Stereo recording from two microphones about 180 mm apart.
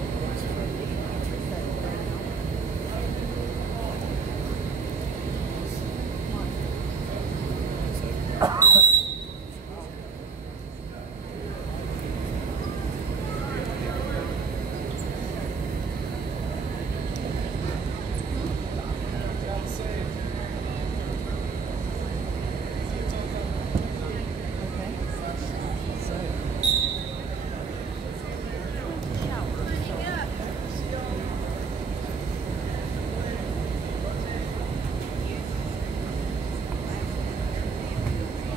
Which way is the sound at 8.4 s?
20° right (ahead or behind).